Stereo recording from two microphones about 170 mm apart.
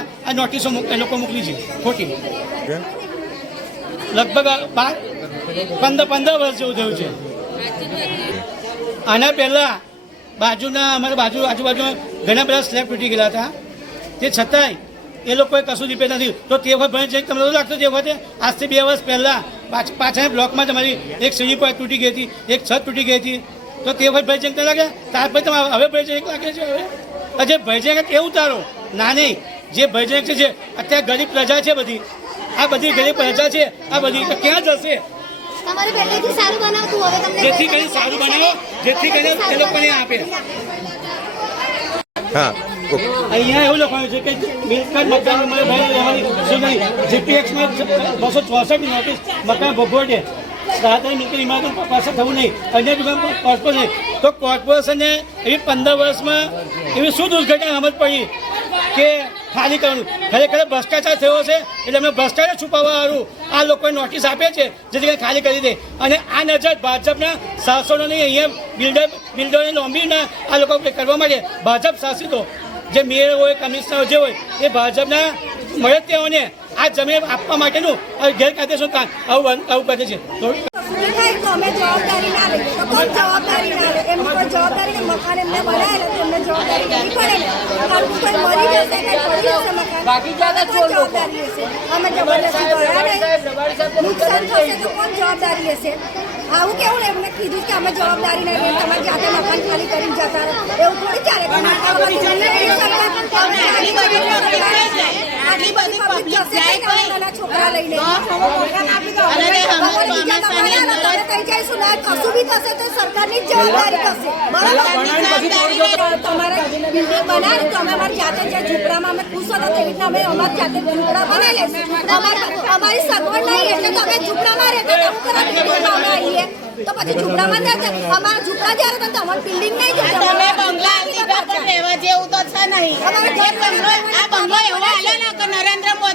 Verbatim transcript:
Notice ए लोग मोकली है खोटी लगभग पंदर पंदर वर्ष जेवुं थयुं छे। आना पहला बाजूना अमारा बाजू आजूबाजू घणा बधा स्लेब तूटी गया था ते छतांय ए लोकोए कशुं रिपेर नहीं तो ते वखत भले तमने तो लागतो ते वखते आज से बे वर्ष पहला पाछा ब्लॉक में तमारी एक सीढ़ी पर तूटी गई थी एक छत तूटी गई थी तो ते वखत भयजनक न लागे त्यार पछी तमारे हवे भयजनक लागे छे। हवे अजे भयजनक ए उतारो ना नहीं जे भयजनक छे अत्यारे गरीब प्रजा छे बधी आ बधी गरीब प्रजा छे आ बधी तो क्यां जशे તમારે પહેલેથી સારું બનાવતું હવે તમને જેથી કરીને સારું બનાવો જેથી કરીને એ લોકોને આપે। હા અહીંયા એવું લખાયું છે કે મિલકત મકાન નંબર ભાઈ રહેવાની સુવિધા જીપીએક્સ માં બસો ચોસઠ નોટિસ મકાન ભોગવટે રાહતની મિલકત ઇમારત પાસે થવું નહીં અન્ય દુકાન કોર્પોરેશન તો કોર્પોરેશને એવી પંદર વર્ષમાં એવી શું દુર્ઘટના સમજ પડી કે ખાલી કરવાનું ખરેખર ભ્રષ્ટાચાર થયો છે એટલે અમે ભ્રષ્ટાચાર છુપાવવાવાળું આ લોકોએ નોટિસ આપે છે જેથી કરીને ખાલી કરી દે અને આ નજર ભાજપના શાસનોની અહીંયા બિલ્ડર બિલ્ડરોને લોંબીને આ લોકો કરવા માટે ભાજપ શાસિતો જે મેયર હોય કમિશનર જે હોય એ ભાજપના મળતિયાઓને આ જમીન આપવા માટેનું ગેરકાયદેસર કામ આવું આવું કરે છે। આવું કેવું ને એમને કીધું કે અમે જવાબદારી નહીં લઈએ તમારે જાતે મકાન ખાલી કરીને જતા રહો એવું થોડી ચાલે છોકરા લઈને જઈશું ના કશું બી થશે તો સરકારની જ જવાબદારી થશે બરાબર। તમારે બિલ્ડિંગ બનાવે તો અમે અમારી જાતે જે ઝૂંપડામાં અમે ખુશ હતો તેવી રીતના અમે અમારી જાતે ઝૂંપડા બનાવી લઈશું અમારી સગવડ નહીં એટલે તો અમે ઝૂંપડામાં રહેતા અમે આવીએ તો પછી ઝૂંપડામાં અમારા ઝૂંપડા જ્યારે તો અમારી બિલ્ડિંગ નહીં જશે તમે બંગલા લીધા તો રહેવા જેવું તો છે નહીં આ બંગલો એવો આલે ને કે નરેન્દ્ર મોદી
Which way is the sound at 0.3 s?
Centre (ahead or behind).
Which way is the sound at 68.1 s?
Centre (ahead or behind).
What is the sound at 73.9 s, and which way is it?
A man's voice, 5° right (ahead or behind).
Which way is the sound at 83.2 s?
15° right (ahead or behind).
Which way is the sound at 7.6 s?
60° right (ahead or behind).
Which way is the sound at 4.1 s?
Centre (ahead or behind).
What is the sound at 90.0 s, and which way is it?
A man's voice, 5° left (ahead or behind).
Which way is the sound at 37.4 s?
40° right (ahead or behind).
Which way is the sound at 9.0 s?
5° right (ahead or behind).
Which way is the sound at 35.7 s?
15° left (ahead or behind).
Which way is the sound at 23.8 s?
Centre (ahead or behind).